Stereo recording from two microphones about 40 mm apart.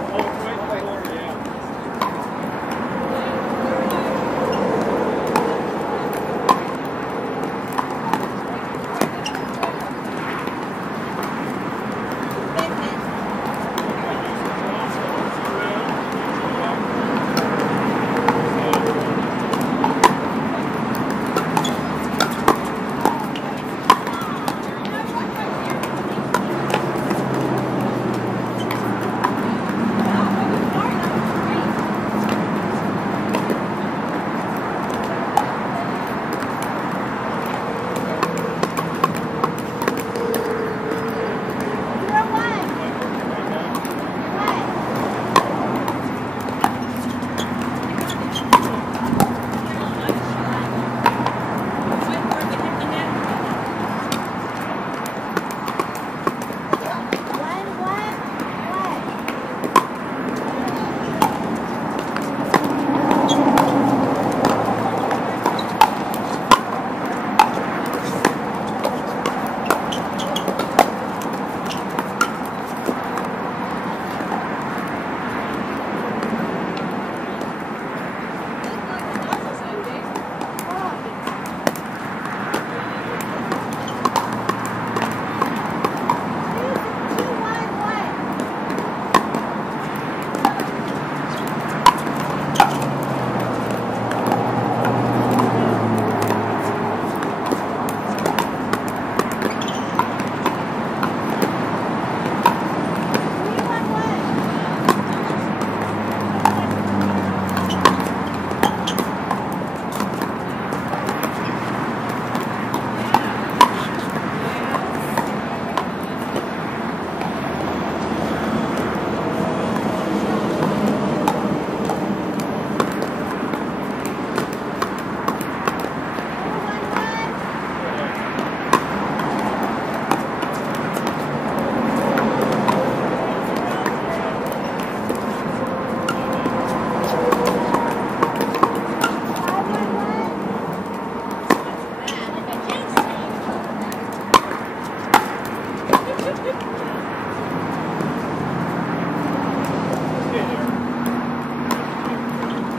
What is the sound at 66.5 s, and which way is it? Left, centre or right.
Chop, centre.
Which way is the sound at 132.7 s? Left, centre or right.
Centre.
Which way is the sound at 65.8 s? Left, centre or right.
Centre.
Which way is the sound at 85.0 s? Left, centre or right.
Right.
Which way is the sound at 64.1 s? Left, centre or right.
Centre.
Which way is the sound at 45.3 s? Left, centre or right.
Centre.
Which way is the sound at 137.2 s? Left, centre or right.
Centre.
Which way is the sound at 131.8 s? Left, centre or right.
Centre.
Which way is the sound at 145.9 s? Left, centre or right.
Right.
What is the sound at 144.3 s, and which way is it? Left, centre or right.
Chop, centre.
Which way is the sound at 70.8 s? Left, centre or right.
Centre.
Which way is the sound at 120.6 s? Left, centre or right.
Centre.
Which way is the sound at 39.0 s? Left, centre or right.
Right.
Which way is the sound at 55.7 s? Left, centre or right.
Centre.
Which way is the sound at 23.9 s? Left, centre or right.
Centre.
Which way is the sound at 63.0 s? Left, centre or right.
Right.